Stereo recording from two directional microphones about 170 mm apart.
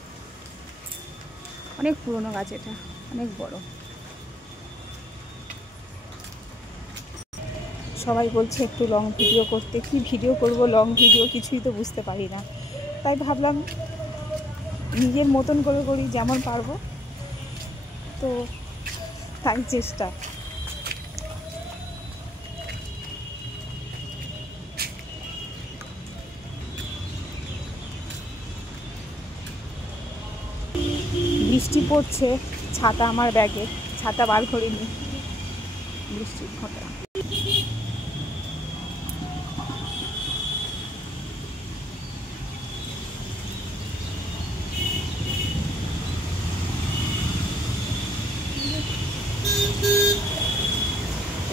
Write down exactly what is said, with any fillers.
অনেক পুরনো গাছ, এটা অনেক বড়। সবাই বলছে একটু লং ভিডিও করতে, কি ভিডিও করব, লং ভিডিও কিছুই তো বুঝতে পারি না। তাই ভাবলাম নিজের মতন করে করি, যেমন পারবো, তো তাই চেষ্টা। বৃষ্টি পড়ছে, ছাতা আমার ব্যাগে, ছাতা বার করিনি, বৃষ্টির ফোঁটা।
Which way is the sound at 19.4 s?
15° left (ahead or behind).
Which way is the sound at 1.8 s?
5° right (ahead or behind).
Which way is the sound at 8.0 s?
20° left (ahead or behind).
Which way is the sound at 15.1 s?
20° left (ahead or behind).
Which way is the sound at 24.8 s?
70° right (ahead or behind).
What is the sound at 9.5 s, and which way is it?
Speech, 30° left (ahead or behind).